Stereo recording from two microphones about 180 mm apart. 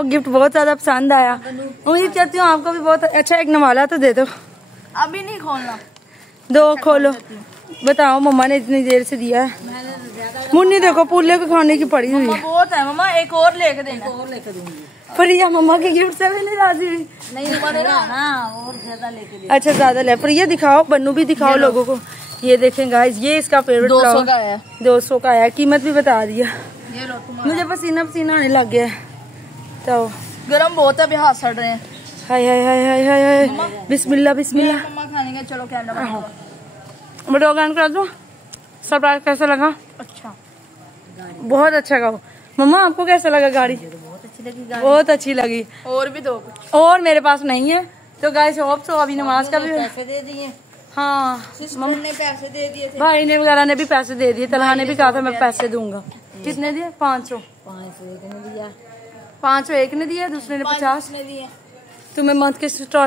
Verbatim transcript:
Gift बहुत ज्यादा पसंद आया। उम्मीद करती हूँ आपको भी बहुत अच्छा। एक नवाला तो दे दो। अभी नहीं खोलना, दो खोलो। बताओ मम्मा ने इतनी देर से दिया है। मुन्नी देखो पुल्ले को खाने की पड़ी हुई है। बहुत है मम्मा, एक और लेके देना। और लेके दूंगी। प्रिया मम्मा की गिफ्ट से भी नहीं राजी हुई। नहीं हाँ, और ज्यादा लेके दे। अच्छा ज्यादा ले। प्रिया दिखाओ, बन्नू भी दिखाओ लोगों को। ये देखें गाइस, ये इसका फेवरेट फ्लावर का है। दो सौ का है। कीमत भी बता दिया। ये लो तुम्हारा। मुझे पसीना पसीना आने लग गया है। तो गरम बहुत है, अभी हाथ सड़ रहे हैं। हाय हाय हाय हाय हाय हाय। बिस्मिल्लाह बिस्मिल्लाह। मम्मा खाएंगे। चलो कैमरा वीडियो ऑन कर दो। सरप्राइज कैसा लगा? अच्छा, बहुत अच्छा कहो। मम्मा आपको कैसा लगा गाड़ी? बहुत अच्छी लगी गाड़ी। बहुत अच्छी लगी। और भी दो कुछ और मेरे पास नहीं है। तो गाइस होप सो अभी नमाज का भी पैसे दे दिए। हाँ ने पैसे दे दिए थे। भाई ने वगैरह ने भी पैसे दे दिए। तलहा ने भी कहा था मैं पैसे दूंगा। कितने दिए? पाँच सौ। पाँच सौ एक ने दिया। पाँच सौ एक ने दिया, दूसरे ने पचास ने दिए। तुम्हें मंथ के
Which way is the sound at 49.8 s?
30° left (ahead or behind).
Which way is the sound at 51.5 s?
35° left (ahead or behind).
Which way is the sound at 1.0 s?
15° left (ahead or behind).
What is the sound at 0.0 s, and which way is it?
Speech, centre (ahead or behind).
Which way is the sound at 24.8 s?
10° right (ahead or behind).